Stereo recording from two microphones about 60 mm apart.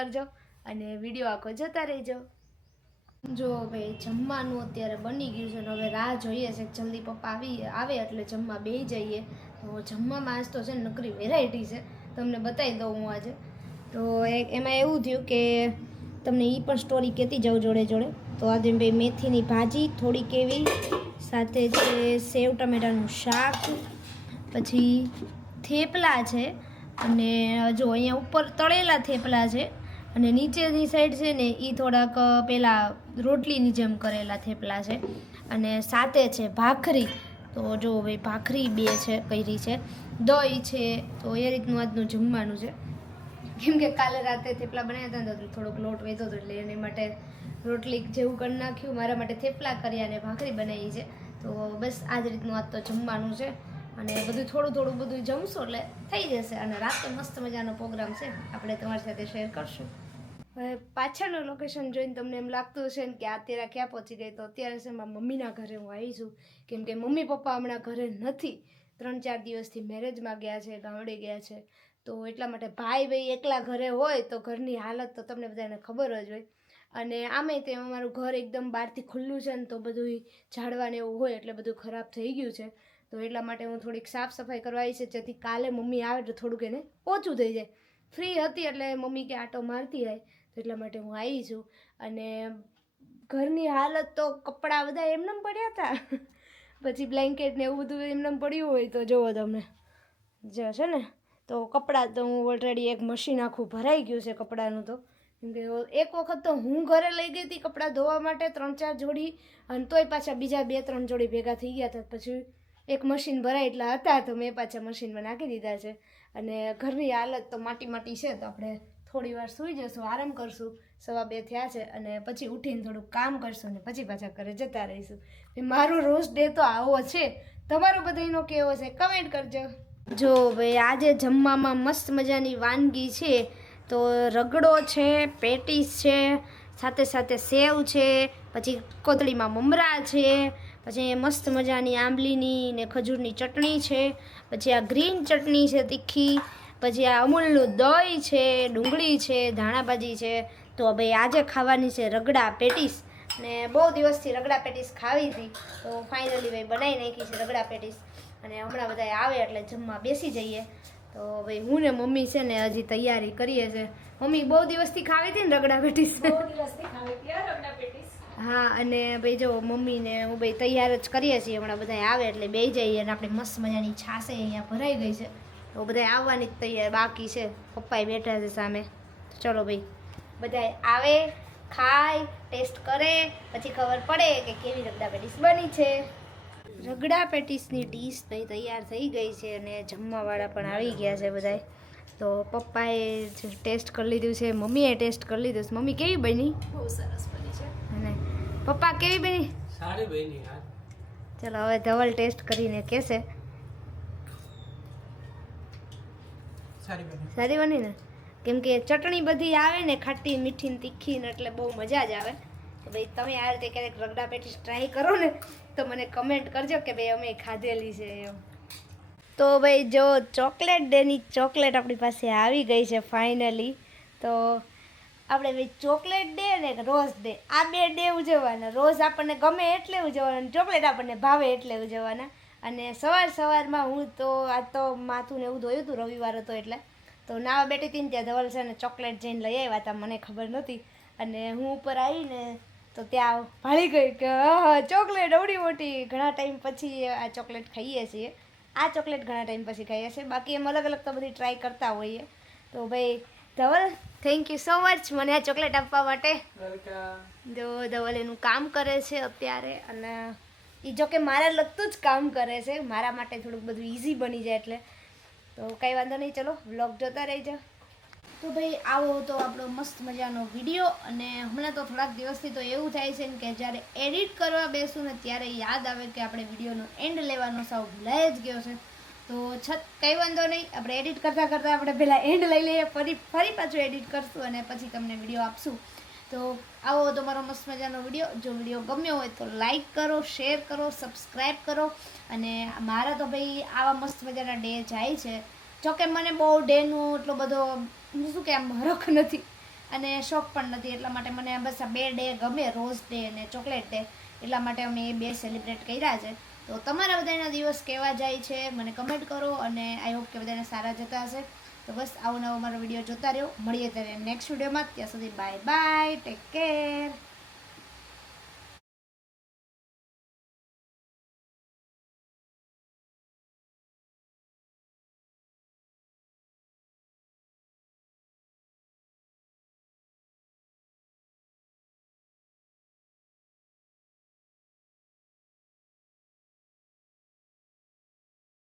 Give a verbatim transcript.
કરજો અને વિડીયો આખો જોતા રહેજો। જો ભાઈ જમવાનું અત્યારે બની ગયું છે ને હવે રાહ જોઈએ છે જલ્દી પપ્પા આવી આવે એટલે જમવા બેસી જઈએ। તો જમવામાં આજ તો છે ને નકરી વેરાયટી છે, તમને બતાવી દઉં હું આજે। તો એમાં એવું થયું કે તમને એ પણ સ્ટોરી કહેતી જાઉં જોડે જોડે। તો આજે ભાઈ મેથીની ભાજી થોડીક એવી, સાથે છે સેવ ટમેટાનું શાક, પછી થેપલા છે અને જો અહીંયા ઉપર તળેલા થેપલા છે અને નીચેની સાઈડ છે ને એ થોડાક પહેલાં રોટલીની જેમ કરેલા થેપલા છે અને સાથે છે ભાખરી। તો જો ભાઈ ભાખરી બે છે કરી છે, દહીં છે। તો એ રીતનું આજનું જમવાનું છે, કેમ કે કાલે રાતે થેપલા બનાવ્યા હતા ને તો થોડોક લોટ વહેતો હતો એટલે એની માટે રોટલી જેવું કરી નાખ્યું, મારા માટે થેપલા કર્યા અને ભાખરી બનાવી છે। તો બસ આ જ રીતનું આજ તો જમવાનું છે અને બધું થોડું થોડું બધું જમશો એટલે થઈ જશે અને રાતે મસ્ત મજાનો પ્રોગ્રામ છે, આપણે તમારી સાથે શેર કરશું। હવે પાછળનું લોકેશન જોઈને તમને એમ લાગતું હશે ને કે અત્યારે ક્યાં પહોંચી ગઈ, તો અત્યારે છે મારા મમ્મીના ઘરે હું આવી છું, કેમ કે મમ્મી પપ્પા હમણાં ઘરે નથી, ત્રણ ચાર દિવસથી મેરેજમાં ગયા છે, ગામડે ગયા છે। તો એટલા માટે ભાઈ ભાઈ એકલા ઘરે હોય તો ઘરની હાલત તો તમને બધાને ખબર જ હોય અને આમે તે અમારું ઘર એકદમ બહારથી ખુલ્લું છે ને તો બધું ઝાડવાને એવું હોય એટલે બધું ખરાબ થઈ ગયું છે। તો એટલા માટે હું થોડીક સાફ સફાઈ કરવા આવી છે, જેથી કાલે મમ્મી આવે તો થોડુંક એને ઓછું થઈ જાય। ફ્રી હતી એટલે મમ્મી કે આટો મારતી આવી, તો એટલા માટે હું આવી છું। અને ઘરની હાલત તો કપડાં બધા એમને પડ્યા હતા, પછી બ્લેન્કેટ ને એવું બધું એમને પડ્યું હોય તો જુઓ તમે જે છે ને, તો કપડાં તો હું ઓલરેડી એક મશીન આખું ભરાઈ ગયું છે કપડાનું। તો કેમ કે એક વખત તો હું ઘરે લઈ ગઈ હતી કપડાં ધોવા માટે ત્રણ ચાર જોડી, અને તોય પાછા બીજા બે ત્રણ જોડી ભેગા થઈ ગયા હતા, પછી એક મશીન ભરાય એટલા હતા તો મેં પાછા મશીનમાં નાખી દીધા છે। અને ઘરની હાલત તો માટી માટી છે, તો આપણે થોડી વાર સૂઈ જશું, આરામ કરશું, સવા બે થયા છે અને પછી ઉઠીને થોડુંક કામ કરશું ને પછી પાછા ઘરે જતા રહીશું। મારો રોજ ડે તો આવો છે, તમારો બધાનો કેવો છે કમેન્ટ કરજો। જો ભાઈ આજે જમવામાં મસ્ત મજાની વાનગી છે, તો રગડો છે, પેટીસ છે, સાથે સાથે સેવ છે, પછી કોથળીમાં મમરા છે, પછી મસ્ત મજાની આંબલીની ને ખજૂરની ચટણી છે, પછી આ ગ્રીન ચટણી છે તીખી, પછી આ અમૂલનું દહીં છે, ડુંગળી છે, ધાણાભાજી છે। તો ભાઈ આજે ખાવાની છે રગડા પેટીસ, ને બહુ દિવસથી રગડા પેટીસ ખાવી હતી તો ફાઇનલી ભાઈ બનાવી નાખી છે રગડા પેટીસ અને હમણાં બધા આવે એટલે જમવા બેસી જઈએ। તો ભાઈ હું ને મમ્મી છે ને હજી તૈયારી કરીએ છીએ। મમ્મી બહુ દિવસથી ખાવી હતી ને રગડા પેટીસ? બહુ દિવસથી ખાવી હતી રગડા પેટીસ। હા, અને ભાઈ જો મમ્મીને હું ભાઈ તૈયાર જ કરીએ છીએ, હમણાં બધા આવે એટલે બેસી જઈએ અને આપણે મસ્ત મજાની છાશે અહીંયા ભરાઈ ગઈ છે, તો બધા આવવાની જ તૈયાર બાકી છે। પપ્પાએ બેઠા છે સામે। ચલો ભાઈ બધા આવે, ખાય, ટેસ્ટ કરે, પછી ખબર પડે કે કેવી રગડા પેટીસ બની છે. રગડા પેટીસની ડીશ તૈયાર થઈ ગઈ છે અને જમવાવાળા પણ આવી ગયા છે બધા. તો પપ્પાએ ટેસ્ટ કરી લીધું છે, મમ્મીએ ટેસ્ટ કરી લીધું છે. મમ્મી કેવી બની? બહુ સરસ બની છે. અને પપ્પા કેવી બની? સારી બની યાર. ચલો હવે ધવલ ટેસ્ટ કરીને કહેશે. સારી બની. સારી બની ને? કેમ કે ચટણી બધી આવે ને, ખાટી મીઠી ને તીખી ને, એટલે બહુ મજા જ આવે. તો ભાઈ તમે આ રીતે ક્યારેક રગડા પેટીસ ટ્રાય કરો ને તો મને કમેન્ટ કરજો કે ભાઈ અમે ખાધેલી છે એમ. તો ભાઈ જો ચોકલેટ ડેની ચોકલેટ આપણી પાસે આવી ગઈ છે ફાઇનલી. તો આપણે ભાઈ ચોકલેટ ડે ને રોઝ ડે આ બે ડે ઉજવવાના. રોઝ આપણને ગમે એટલે ઉજવવાના, ચોકલેટ આપણને ભાવે એટલે ઉજવવાના. અને સવાર સવારમાં હું તો આજ તો માથું ને એવું ધોયું હતું, રવિવાર હતો એટલે. તો નાવા બેઠી હતી ને ત્યાં ધવલ છે ને ચોકલેટ જઈને લઈ આવ્યા હતા, મને ખબર નહોતી. અને હું ઉપર આવીને તો ત્યાં ભાળી ગઈ કે હા ચોકલેટ અવડી મોટી. ઘણા ટાઈમ પછી આ ચોકલેટ ખાઈએ છીએ. આ ચોકલેટ ઘણા ટાઈમ પછી ખાઈએ છીએ. બાકી એમ અલગ અલગ તો બધી ટ્રાય કરતા હોઈએ. તો ભાઈ Dhaval thank you so much મને આ ચોકલેટ આપવા માટે. જો ધવલ એનું કામ કરે છે અત્યારે, અને એ જો કે મારા લગતું જ કામ કરે છે, મારા માટે થોડુંક બધું ઇઝી બની જાય એટલે. તો કંઈ વાંધો નહીં, ચલો વ્લોગ જોતા રહેજો. તો ભાઈ આવો તો આપણો મસ્ત મજાનો વિડીયો. અને હમણાં તો થોડાક દિવસથી તો એવું થાય છે ને કે જ્યારે એડિટ કરવા બેસું ને ત્યારે યાદ આવે કે આપણે વિડીયોનો એન્ડ લેવાનો સાવ ભૂલાઈ જ ગયો છે. તો છત કંઈ વાંધો નહીં, આપણે એડિટ કરતાં કરતાં આપણે પહેલાં એન્ડ લઈ લઈએ, ફરી ફરી પાછું એડિટ કરશું અને પછી તમને વિડીયો આપશું. તો આવો તો મારો મસ્ત મજાનો વિડીયો. જો વિડીયો ગમ્યો હોય તો લાઈક કરો, શેર કરો, સબસ્ક્રાઈબ કરો. અને મારા તો ભાઈ આવા મસ્ત મજાના ડે જાય છે. જોકે મને બહુ ડેનું એટલો બધો શું કે આમ હરખ નથી અને શોખ પણ નથી, એટલા માટે મને બસ આ બે ડે ગમે, રોઝ ડે અને ચોકલેટ ડે. એટલા માટે અમે એ બે સેલિબ્રેટ કર્યા છે. તો તમારા બધાના દિવસ કેવા જાય છે મને કમેન્ટ કરો, અને આઈ હોપ કે બધાને સારા જતા હશે. તો બસ આવો નવો મારો વિડીયો જોતા રહ્યો. મળીએ ત્યારે નેક્સ્ટ વિડીયોમાં. ત્યાં સુધી બાય બાય, ટેક કેર.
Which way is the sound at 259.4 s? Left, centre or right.
Right.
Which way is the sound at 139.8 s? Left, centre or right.
Centre.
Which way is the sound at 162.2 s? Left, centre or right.
Right.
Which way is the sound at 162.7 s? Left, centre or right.
Left.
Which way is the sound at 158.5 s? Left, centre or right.
Centre.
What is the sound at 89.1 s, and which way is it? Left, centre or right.
Speech, left.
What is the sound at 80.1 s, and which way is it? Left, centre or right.
A woman's voice, centre.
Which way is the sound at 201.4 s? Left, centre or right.
Centre.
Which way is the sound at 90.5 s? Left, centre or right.
Centre.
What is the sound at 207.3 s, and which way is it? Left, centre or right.
A woman's voice, centre.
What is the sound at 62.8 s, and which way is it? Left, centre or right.
A woman's voice, centre.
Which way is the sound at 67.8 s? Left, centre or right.
Centre.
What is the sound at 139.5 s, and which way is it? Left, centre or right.
A woman's voice, left.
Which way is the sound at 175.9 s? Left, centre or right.
Left.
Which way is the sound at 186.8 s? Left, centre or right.
Centre.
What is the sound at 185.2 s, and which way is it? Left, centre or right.
A woman's voice, centre.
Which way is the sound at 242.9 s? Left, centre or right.
Centre.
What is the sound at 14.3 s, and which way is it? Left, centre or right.
A woman's voice, centre.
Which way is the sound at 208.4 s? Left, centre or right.
Centre.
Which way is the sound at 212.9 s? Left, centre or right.
Right.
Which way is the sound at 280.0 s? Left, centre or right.
Centre.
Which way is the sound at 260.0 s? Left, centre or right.
Centre.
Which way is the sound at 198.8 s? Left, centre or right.
Centre.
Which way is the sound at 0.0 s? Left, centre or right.
Centre.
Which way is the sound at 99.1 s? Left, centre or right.
Centre.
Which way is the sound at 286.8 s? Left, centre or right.
Centre.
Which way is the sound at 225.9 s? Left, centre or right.
Centre.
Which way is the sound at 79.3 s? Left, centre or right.
Left.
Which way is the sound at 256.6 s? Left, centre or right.
Centre.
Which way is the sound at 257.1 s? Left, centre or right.
Centre.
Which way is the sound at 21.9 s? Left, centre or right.
Centre.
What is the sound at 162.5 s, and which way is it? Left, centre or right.
A woman's voice, centre.